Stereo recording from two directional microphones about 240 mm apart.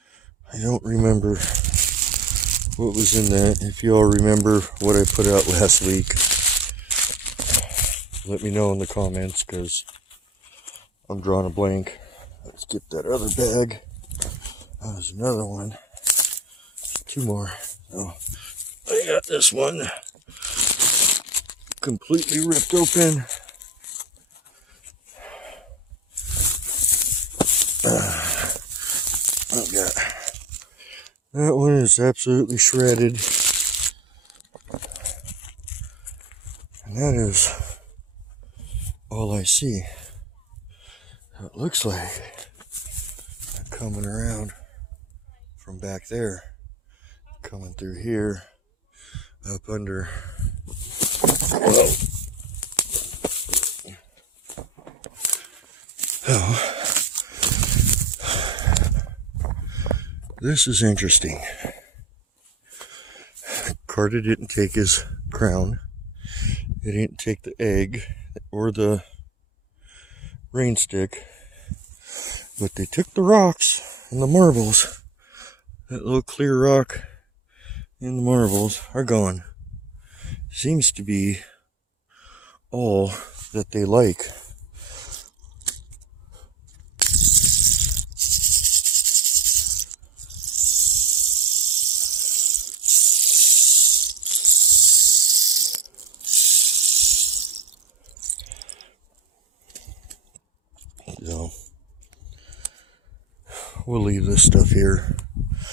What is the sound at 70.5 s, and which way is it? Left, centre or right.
Speech, centre.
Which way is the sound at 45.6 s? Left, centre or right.
Centre.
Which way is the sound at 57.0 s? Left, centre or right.
Centre.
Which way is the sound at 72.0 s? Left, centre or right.
Centre.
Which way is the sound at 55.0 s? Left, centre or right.
Centre.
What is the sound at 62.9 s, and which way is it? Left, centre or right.
Wheeze, centre.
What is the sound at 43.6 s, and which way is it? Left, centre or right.
Speech, centre.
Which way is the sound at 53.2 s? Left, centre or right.
Centre.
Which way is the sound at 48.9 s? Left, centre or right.
Centre.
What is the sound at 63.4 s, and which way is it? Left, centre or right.
Speech, centre.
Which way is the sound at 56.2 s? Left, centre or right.
Right.